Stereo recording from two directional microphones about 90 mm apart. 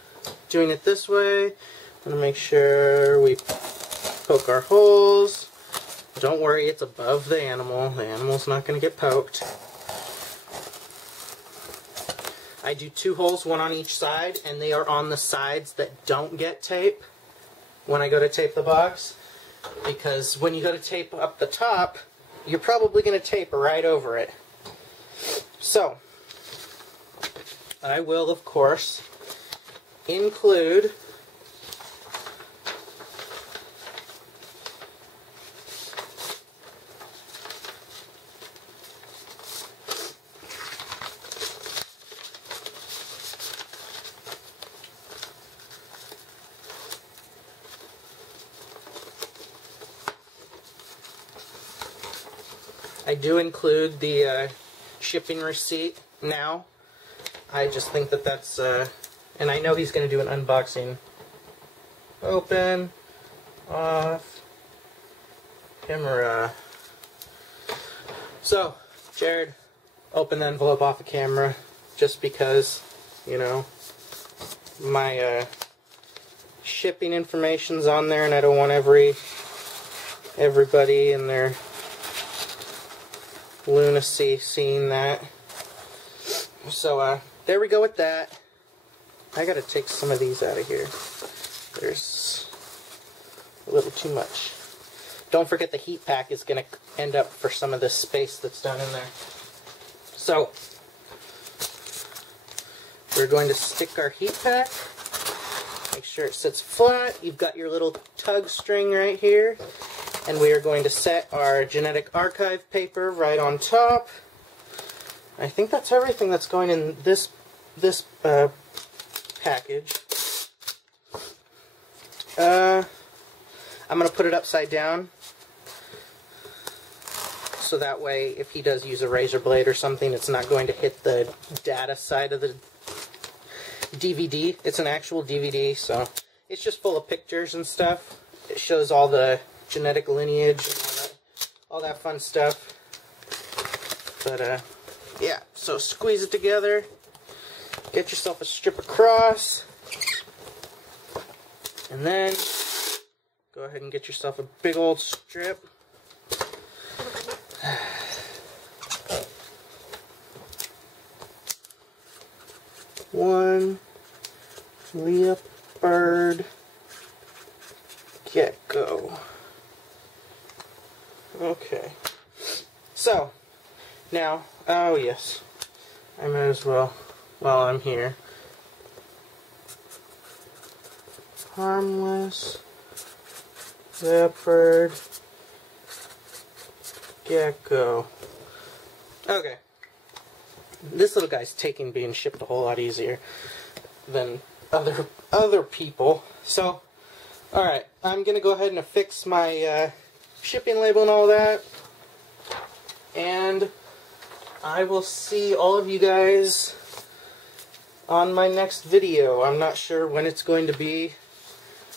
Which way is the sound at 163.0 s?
5° left (ahead or behind).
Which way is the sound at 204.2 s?
Centre (ahead or behind).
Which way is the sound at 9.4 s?
Centre (ahead or behind).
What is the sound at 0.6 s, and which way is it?
Speech, 25° left (ahead or behind).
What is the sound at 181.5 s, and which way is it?
Speech, 5° left (ahead or behind).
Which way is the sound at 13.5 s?
35° left (ahead or behind).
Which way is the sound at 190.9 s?
35° left (ahead or behind).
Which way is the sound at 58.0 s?
35° left (ahead or behind).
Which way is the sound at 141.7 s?
35° left (ahead or behind).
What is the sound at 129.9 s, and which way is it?
Speech, 35° left (ahead or behind).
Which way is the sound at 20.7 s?
20° left (ahead or behind).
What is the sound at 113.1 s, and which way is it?
Speech, 25° left (ahead or behind).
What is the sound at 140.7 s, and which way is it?
Sanding, centre (ahead or behind).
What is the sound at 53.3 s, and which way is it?
Speech, 25° left (ahead or behind).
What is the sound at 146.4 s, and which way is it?
Speech, 30° left (ahead or behind).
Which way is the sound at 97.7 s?
15° left (ahead or behind).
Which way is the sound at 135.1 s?
15° left (ahead or behind).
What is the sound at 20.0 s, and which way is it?
Speech, 45° left (ahead or behind).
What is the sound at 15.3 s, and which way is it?
Speech, 35° left (ahead or behind).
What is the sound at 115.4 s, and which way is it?
Speech, 25° left (ahead or behind).